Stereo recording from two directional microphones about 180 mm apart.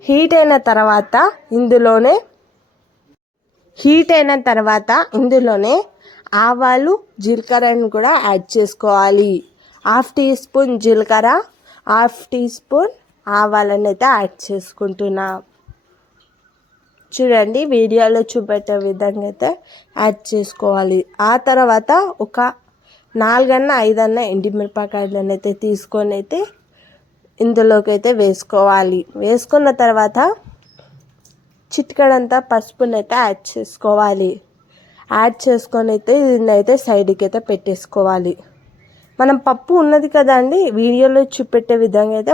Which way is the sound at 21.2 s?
20° left (ahead or behind).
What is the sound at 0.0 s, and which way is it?
A woman's voice, 15° left (ahead or behind).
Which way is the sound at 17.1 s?
15° left (ahead or behind).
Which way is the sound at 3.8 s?
20° left (ahead or behind).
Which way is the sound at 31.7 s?
20° left (ahead or behind).